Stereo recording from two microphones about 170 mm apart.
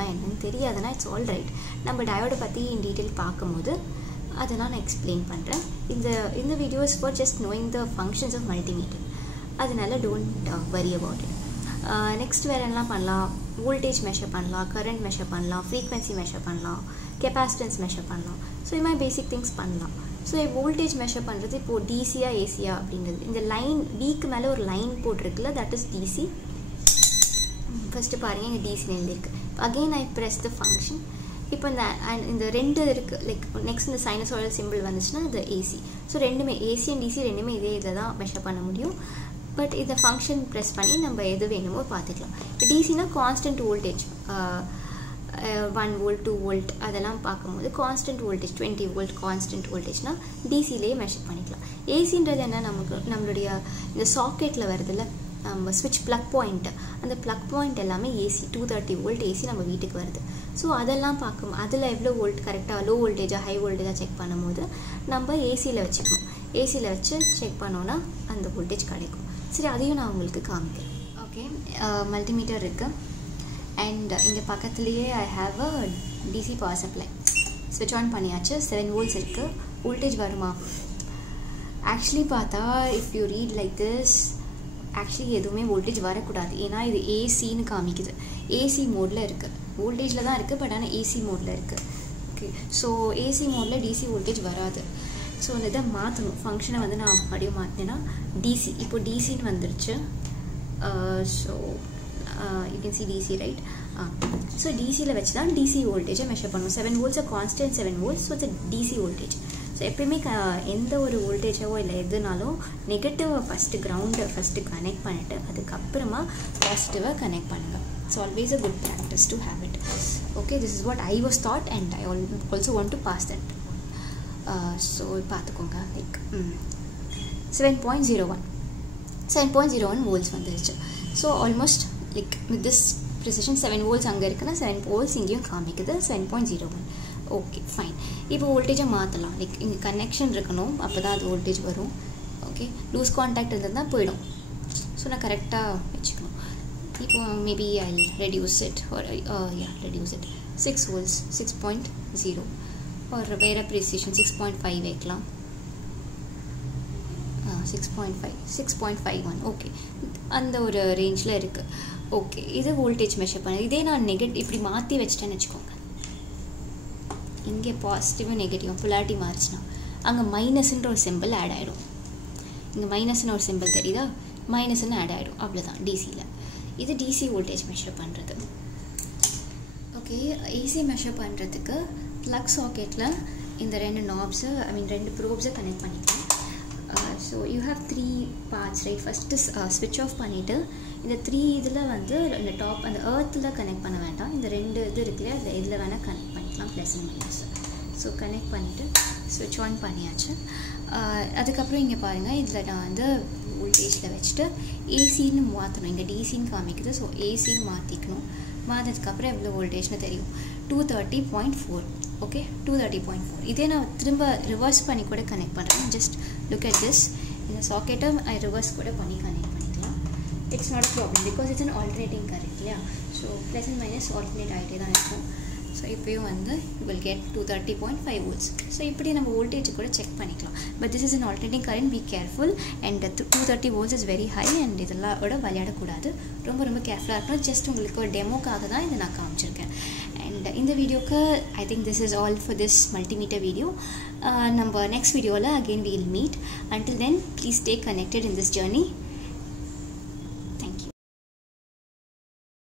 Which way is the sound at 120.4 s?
20° left (ahead or behind).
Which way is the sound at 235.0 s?
55° left (ahead or behind).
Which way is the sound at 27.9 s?
10° left (ahead or behind).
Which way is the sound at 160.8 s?
30° left (ahead or behind).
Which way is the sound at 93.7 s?
25° left (ahead or behind).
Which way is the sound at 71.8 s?
15° left (ahead or behind).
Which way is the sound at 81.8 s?
15° left (ahead or behind).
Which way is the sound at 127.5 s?
20° left (ahead or behind).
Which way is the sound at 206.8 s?
50° left (ahead or behind).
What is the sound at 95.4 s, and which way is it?
A woman's voice, 15° left (ahead or behind).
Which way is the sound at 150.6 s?
20° left (ahead or behind).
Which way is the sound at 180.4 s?
55° left (ahead or behind).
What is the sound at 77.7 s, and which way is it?
A woman's voice, 15° left (ahead or behind).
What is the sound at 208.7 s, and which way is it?
A woman's voice, 55° left (ahead or behind).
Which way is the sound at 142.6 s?
30° left (ahead or behind).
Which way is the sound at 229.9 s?
50° left (ahead or behind).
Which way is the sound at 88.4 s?
20° left (ahead or behind).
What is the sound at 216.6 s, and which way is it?
A woman's voice, 50° left (ahead or behind).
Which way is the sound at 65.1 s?
15° left (ahead or behind).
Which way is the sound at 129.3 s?
20° left (ahead or behind).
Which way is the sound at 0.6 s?
15° left (ahead or behind).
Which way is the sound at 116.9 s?
30° left (ahead or behind).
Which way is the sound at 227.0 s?
50° left (ahead or behind).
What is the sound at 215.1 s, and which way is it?
Speech, 80° left.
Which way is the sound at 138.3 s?
30° left (ahead or behind).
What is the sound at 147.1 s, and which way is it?
Speech, 30° left (ahead or behind).